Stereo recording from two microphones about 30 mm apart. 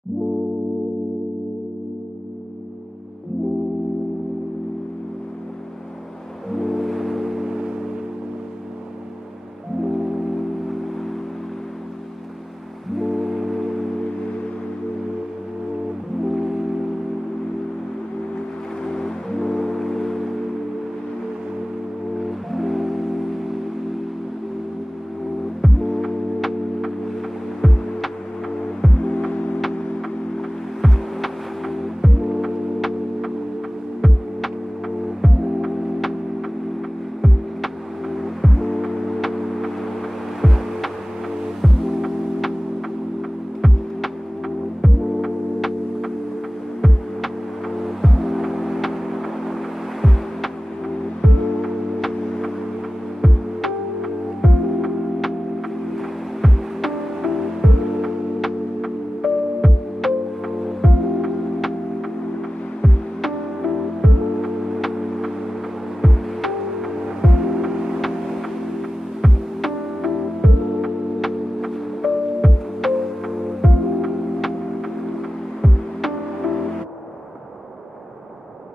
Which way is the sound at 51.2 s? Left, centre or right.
Centre.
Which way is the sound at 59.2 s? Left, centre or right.
Centre.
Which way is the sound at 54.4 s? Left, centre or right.
Centre.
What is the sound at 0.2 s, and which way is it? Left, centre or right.
Music, centre.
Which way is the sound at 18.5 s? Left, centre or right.
Centre.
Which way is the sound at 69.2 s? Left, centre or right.
Centre.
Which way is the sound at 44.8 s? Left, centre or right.
Centre.